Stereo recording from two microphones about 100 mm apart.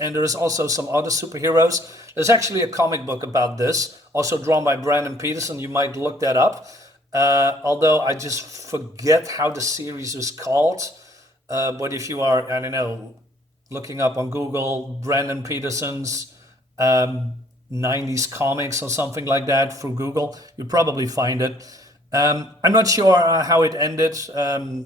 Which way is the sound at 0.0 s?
35° right (ahead or behind).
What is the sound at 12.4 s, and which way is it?
Speech, 30° right (ahead or behind).